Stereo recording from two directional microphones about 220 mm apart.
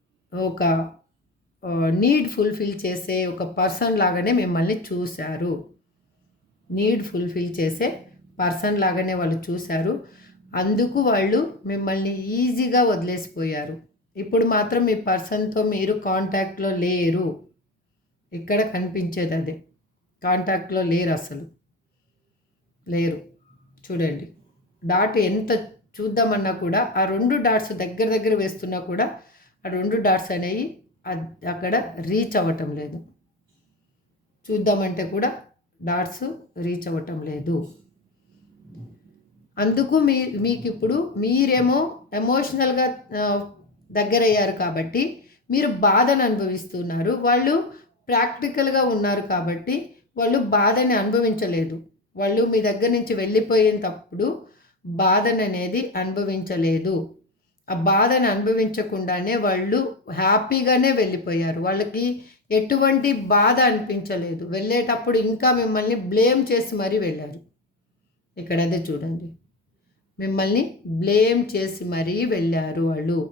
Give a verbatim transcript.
ఒక ఆహ్, need fulfil చేసే ఒక పర్సన్ లాగానే మిమ్మల్ని చూసారు. నీడ్ ఫుల్‌ఫిల్ చేసే పర్సన్ లాగానే వాళ్ళు చూసారు. అందుకు వాళ్ళు మిమ్మల్ని ఈజీగా వదిలేసిపోయారు. ఇప్పుడు మాత్రం మీ పర్సన్‌తో మీరు కాంటాక్ట్‌లో లేరు. ఇక్కడ కనిపించేదదే. కాంటాక్ట్‌లో లేరసలు. లేరు. చూడండి. డాట్ ఎంత చూద్దామన్నా కూడా ఆ రెండు డాట్స్ దగ్గర దగ్గర వేస్తున్నా కూడా ఆ రెండు డాట్స్ అనేవి అక్కడ రీచ్ అవ్వటం లేదు. చూద్దామంటే కూడా డాట్స్ రీచ్ అవ్వటం లేదు. అందుకు మీ మీకు ఇప్పుడు మీరేమో ఎమోషనల్గా దగ్గరయ్యారు కాబట్టి మీరు బాధను అనుభవిస్తున్నారు. వాళ్ళు ప్రాక్టికల్గా ఉన్నారు కాబట్టి వాళ్ళు బాధని అనుభవించలేదు. వాళ్ళు మీ దగ్గర నుంచి వెళ్ళిపోయేటప్పుడు బాధను అనేది అనుభవించలేదు. ఆ బాధను అనుభవించకుండానే వాళ్ళు హ్యాపీగానే వెళ్ళిపోయారు. వాళ్ళకి ఎటువంటి బాధ అనిపించలేదు. వెళ్ళేటప్పుడు ఇంకా మిమ్మల్ని బ్లేమ్ చేసి మరీ వెళ్ళారు. ఇక్కడ అదే చూడండి, మిమ్మల్ని బ్లేమ్ చేసి మరీ వెళ్ళారు వాళ్ళు.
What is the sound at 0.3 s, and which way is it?
Speech, 40° left (ahead or behind).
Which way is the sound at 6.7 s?
40° left (ahead or behind).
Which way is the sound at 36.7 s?
40° left (ahead or behind).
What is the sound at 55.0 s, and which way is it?
Speech, 45° left (ahead or behind).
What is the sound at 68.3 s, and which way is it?
Speech, 45° left (ahead or behind).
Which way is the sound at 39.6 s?
45° left (ahead or behind).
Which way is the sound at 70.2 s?
45° left (ahead or behind).